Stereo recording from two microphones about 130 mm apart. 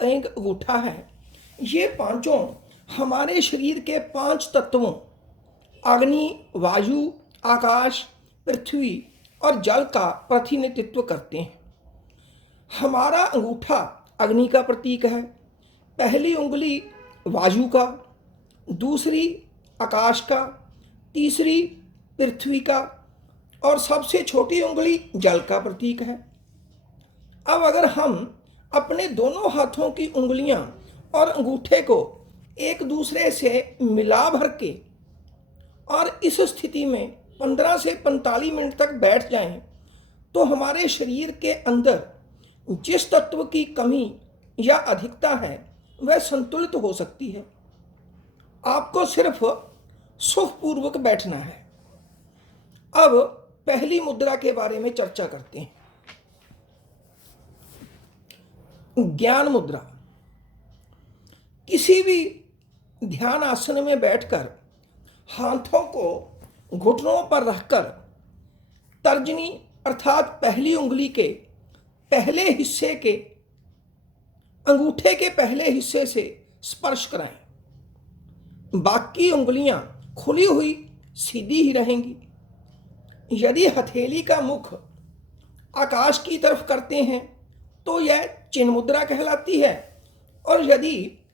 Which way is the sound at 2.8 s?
50° left (ahead or behind).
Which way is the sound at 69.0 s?
50° left (ahead or behind).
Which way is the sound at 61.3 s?
55° left (ahead or behind).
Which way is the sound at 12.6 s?
50° left (ahead or behind).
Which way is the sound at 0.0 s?
45° left (ahead or behind).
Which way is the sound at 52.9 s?
50° left (ahead or behind).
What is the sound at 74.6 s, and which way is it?
A woman's voice, 50° left (ahead or behind).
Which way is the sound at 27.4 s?
50° left (ahead or behind).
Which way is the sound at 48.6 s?
50° left (ahead or behind).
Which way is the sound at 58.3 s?
55° left (ahead or behind).